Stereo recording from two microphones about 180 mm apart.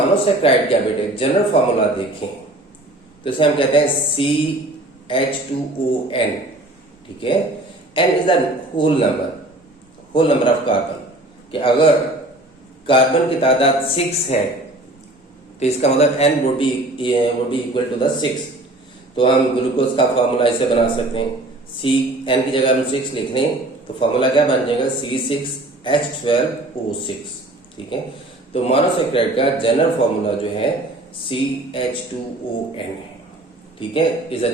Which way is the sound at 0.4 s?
30° left (ahead or behind).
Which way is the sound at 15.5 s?
35° left (ahead or behind).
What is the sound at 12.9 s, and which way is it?
A man's voice, 30° left (ahead or behind).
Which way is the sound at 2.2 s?
30° left (ahead or behind).